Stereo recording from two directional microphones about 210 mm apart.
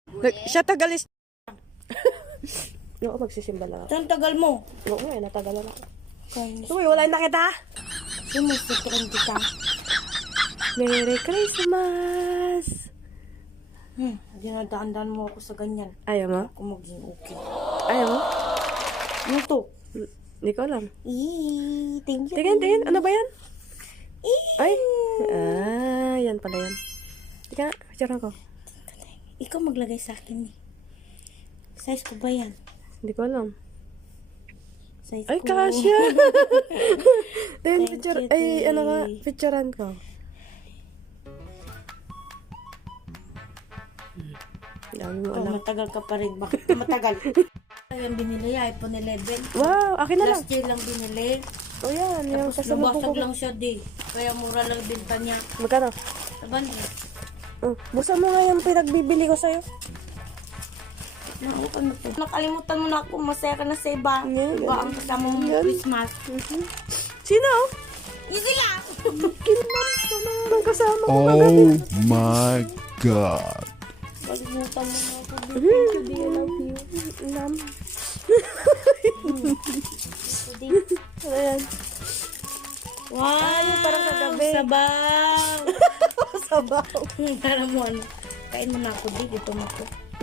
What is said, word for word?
Siya tagalis. Oo, magsisimba lang. Saan tagal mo? Oo, eh, natagalan ako. Uy, wala na kita. Sumusutukin kita. Merry Christmas! Hmm, dinadaan-daan mo ako sa ganyan. Ayaw mo? Ako maging okay. Ayaw mo? Ano to? Hindi ko alam. Eee, thank you. Tingin, tingin. Ano ba yan? Eee. Ay, ah, yan pala yan. Tika, picture ko. Ikaw maglagay sa akin eh. Size ko ba yan? Hindi ko alam. Size ay, ko. Kasya! Then, picture, you, ay, ano nga, picturean ko. Dami mo alam. Oh, matagal ka pa rin. Bakit ka matagal? Yung binili, iPhone eleven. Wow, akin na lang. Last year lang binili. O oh, yan, yung kasalubong ko. Tapos lang siya di. Kaya mura lang binta niya. Magkano? Saban niya. Oh, busa mo nga yung pinagbibili ko sa'yo. Nakalimutan mo na ako, masaya ka na sa iba. Yeah, iba ang kasama mo yeah. Christmas. Mm-hmm. Sino? Yung sila! Ang kasama ko. Oh my God. Kalimutan mo na ako. Baby, I love you. Nam. Ayan. Wow! Ay, parang kagabi. Sabaw! Sabaw. Parang mo ano. Kain mo na ako, di. Dito mo ako.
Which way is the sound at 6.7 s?
20° right (ahead or behind).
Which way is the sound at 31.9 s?
25° left (ahead or behind).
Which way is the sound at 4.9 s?
35° right (ahead or behind).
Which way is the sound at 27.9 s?
10° right (ahead or behind).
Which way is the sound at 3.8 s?
30° left (ahead or behind).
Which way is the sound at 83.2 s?
30° left (ahead or behind).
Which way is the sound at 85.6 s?
Centre (ahead or behind).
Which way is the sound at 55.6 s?
5° right (ahead or behind).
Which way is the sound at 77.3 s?
10° right (ahead or behind).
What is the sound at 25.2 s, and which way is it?
Telephone bell ringing, 5° right (ahead or behind).